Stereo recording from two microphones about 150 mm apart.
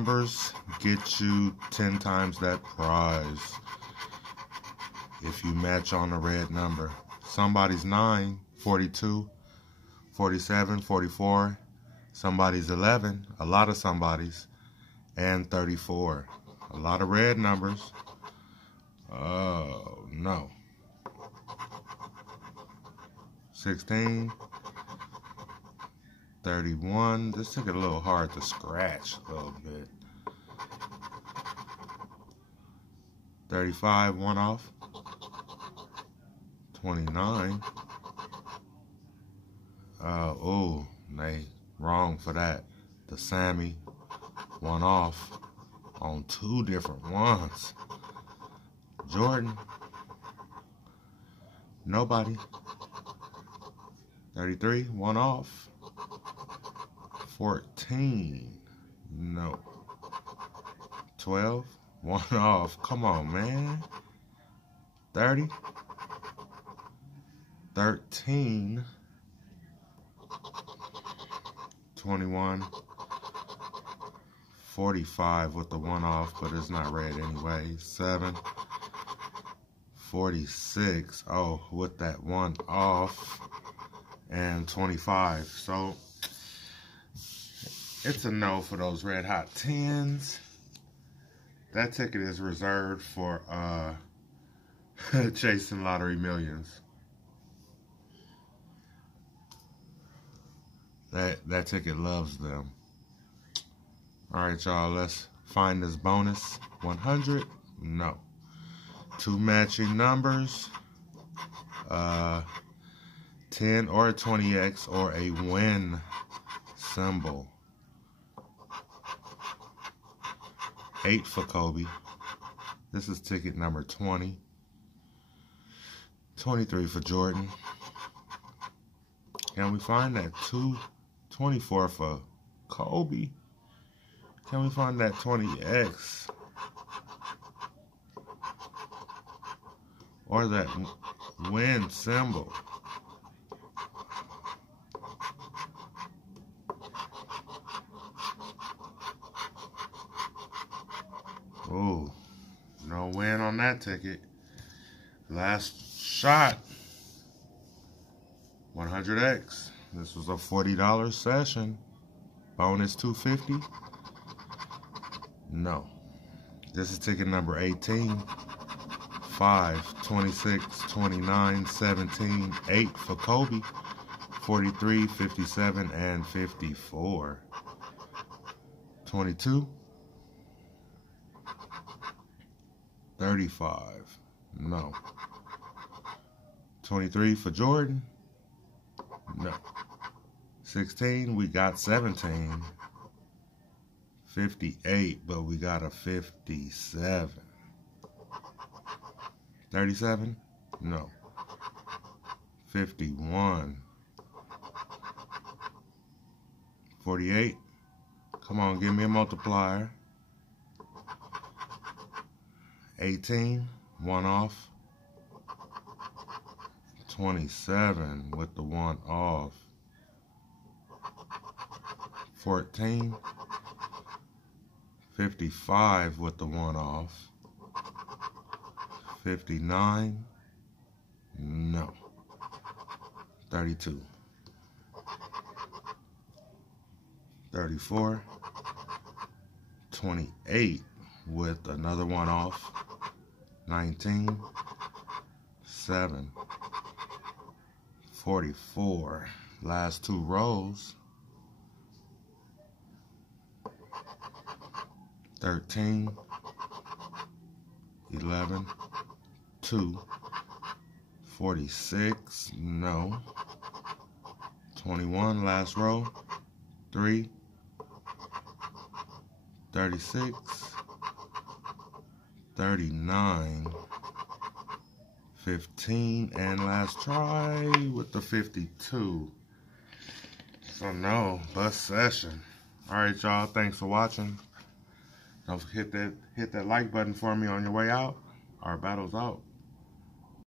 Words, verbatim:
Numbers get you ten times that prize if you match on a red number. Somebody's nine, forty-two, forty-seven, forty-four. Somebody's eleven, a lot of somebodies, and thirty-four. A lot of red numbers. Oh, no. sixteen, thirty-one. This took it a little hard to scratch a little bit. thirty-five, one off. twenty-nine. Uh, oh, they wrong for that. The Sammy, one off on two different ones. Jordan. Nobody. thirty-three, one off. fourteen, no. twelve, one off. Come on, man. thirty, thirteen, twenty-one, forty-five with the one off, but it's not red anyway. seven, forty-six, oh, with that one off. And twenty-five. So it's a no for those red hot tens. That ticket is reserved for uh, chasing lottery millions. That that ticket loves them. All right, y'all. Let's find this bonus. one hundred. No. Two matching numbers. Uh. ten or a twenty X or a win symbol. eight for Kobe. This is ticket number twenty. twenty-three for Jordan. Can we find that two twenty-four for Kobe? Can we find that twenty X? Or that win symbol? Oh, no win on that ticket. Last shot. one hundred X. This was a forty dollar session. Bonus two fifty. No. This is ticket number eighteen. five, twenty-six, twenty-nine, seventeen, eight for Kobe. forty-three, fifty-seven, and fifty-four. twenty-two. thirty-five. No. twenty-three for Jordan. No. sixteen. We got seventeen. fifty-eight, but we got a fifty-seven. thirty-seven. No. fifty-one. forty-eight. Come on, give me a multiplier. eighteen, one off. twenty-seven with the one off. fourteen, fifty-five with the one off. fifty-nine, no. thirty-two. thirty-four, twenty-eight with another one off. nineteen, seven, forty-four. Last two rows. thirteen, eleven, two, forty-six, no. twenty-one, last row. three, thirty-six, thirty-nine, fifteen, and last try with the fifty-two. So no, bust session. All right, y'all, thanks for watching. Don't forget that hit that like button for me on your way out. Our battle's out.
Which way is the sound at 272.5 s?
40° left (ahead or behind).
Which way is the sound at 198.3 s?
Centre (ahead or behind).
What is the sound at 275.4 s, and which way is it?
Speech, 40° left (ahead or behind).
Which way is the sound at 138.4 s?
Centre (ahead or behind).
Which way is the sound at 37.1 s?
35° left (ahead or behind).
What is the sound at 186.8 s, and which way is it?
Speech, 40° left (ahead or behind).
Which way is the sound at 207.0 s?
40° left (ahead or behind).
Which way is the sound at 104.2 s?
35° left (ahead or behind).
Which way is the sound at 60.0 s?
Centre (ahead or behind).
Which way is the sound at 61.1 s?
35° left (ahead or behind).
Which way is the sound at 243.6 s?
35° left (ahead or behind).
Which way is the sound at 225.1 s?
40° left (ahead or behind).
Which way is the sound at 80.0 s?
35° left (ahead or behind).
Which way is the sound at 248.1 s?
40° left (ahead or behind).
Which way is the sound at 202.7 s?
40° left (ahead or behind).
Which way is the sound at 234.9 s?
5° left (ahead or behind).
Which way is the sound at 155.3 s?
Centre (ahead or behind).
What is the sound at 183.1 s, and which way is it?
Speech, 40° left (ahead or behind).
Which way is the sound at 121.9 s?
5° left (ahead or behind).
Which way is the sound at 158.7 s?
Centre (ahead or behind).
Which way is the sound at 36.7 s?
35° left (ahead or behind).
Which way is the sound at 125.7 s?
35° left (ahead or behind).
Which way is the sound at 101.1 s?
30° left (ahead or behind).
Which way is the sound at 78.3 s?
Centre (ahead or behind).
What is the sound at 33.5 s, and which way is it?
Speech, 35° left (ahead or behind).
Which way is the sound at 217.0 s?
40° left (ahead or behind).